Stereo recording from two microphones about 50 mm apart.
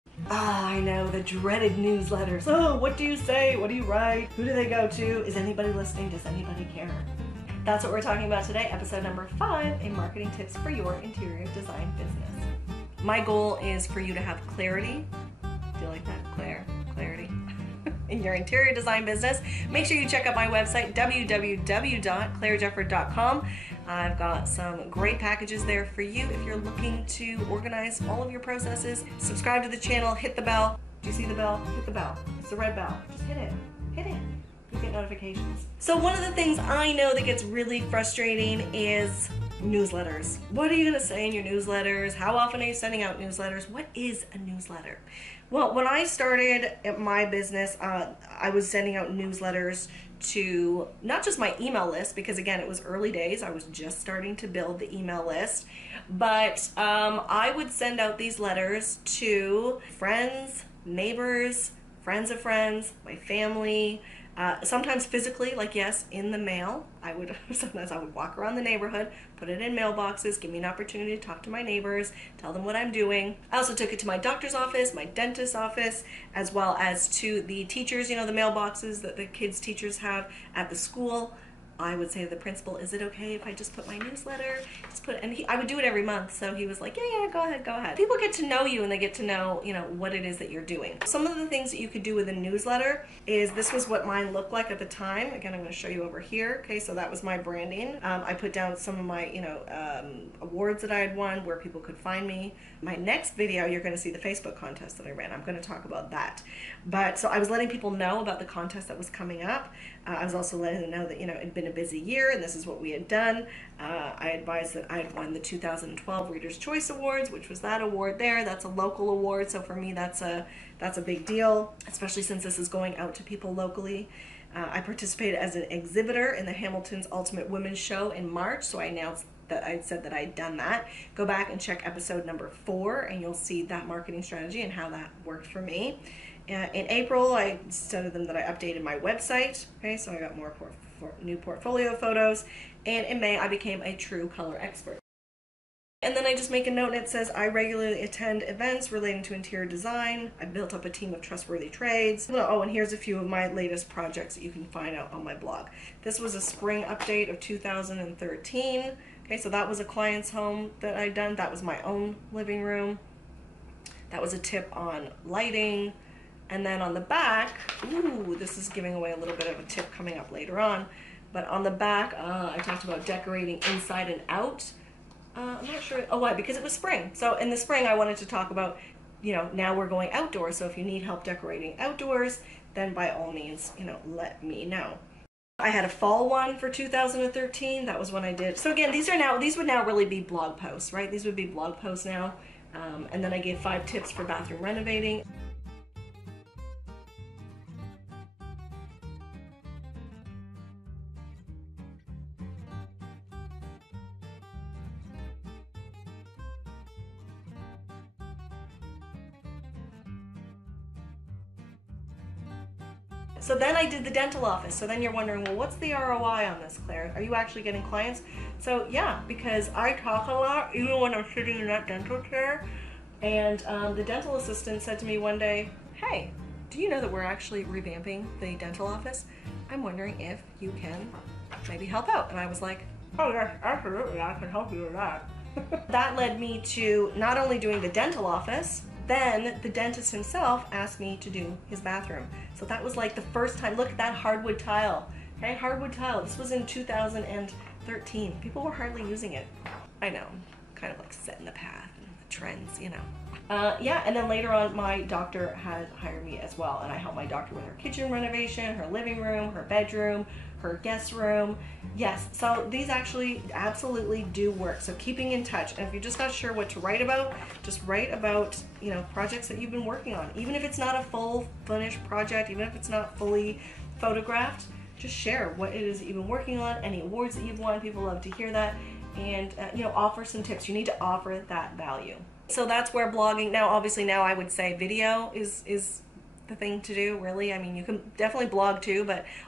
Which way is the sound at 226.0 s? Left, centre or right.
Centre.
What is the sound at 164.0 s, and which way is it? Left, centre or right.
Speech, centre.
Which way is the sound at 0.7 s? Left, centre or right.
Centre.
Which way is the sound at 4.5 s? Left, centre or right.
Centre.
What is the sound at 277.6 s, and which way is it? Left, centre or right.
Speech, centre.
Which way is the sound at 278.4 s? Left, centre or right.
Centre.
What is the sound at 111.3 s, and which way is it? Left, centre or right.
A woman's voice, centre.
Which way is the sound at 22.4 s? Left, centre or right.
Centre.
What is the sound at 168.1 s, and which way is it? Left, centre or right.
Speech, centre.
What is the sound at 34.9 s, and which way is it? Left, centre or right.
Speech, centre.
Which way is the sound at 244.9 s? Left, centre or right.
Centre.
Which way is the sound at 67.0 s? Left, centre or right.
Centre.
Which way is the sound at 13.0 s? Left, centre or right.
Centre.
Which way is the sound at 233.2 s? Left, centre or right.
Centre.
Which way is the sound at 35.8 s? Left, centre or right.
Centre.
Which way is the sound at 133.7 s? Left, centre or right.
Centre.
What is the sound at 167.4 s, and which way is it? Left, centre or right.
Speech, left.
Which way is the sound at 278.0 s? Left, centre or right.
Centre.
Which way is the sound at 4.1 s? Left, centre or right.
Centre.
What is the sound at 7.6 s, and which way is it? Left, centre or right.
A woman's voice, centre.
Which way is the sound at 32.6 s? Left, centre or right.
Centre.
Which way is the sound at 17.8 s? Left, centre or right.
Centre.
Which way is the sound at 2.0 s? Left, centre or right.
Centre.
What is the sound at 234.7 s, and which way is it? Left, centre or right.
Speech, centre.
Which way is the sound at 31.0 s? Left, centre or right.
Centre.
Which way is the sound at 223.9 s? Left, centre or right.
Centre.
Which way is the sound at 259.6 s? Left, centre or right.
Centre.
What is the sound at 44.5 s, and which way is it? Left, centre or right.
Speech, centre.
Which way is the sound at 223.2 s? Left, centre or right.
Centre.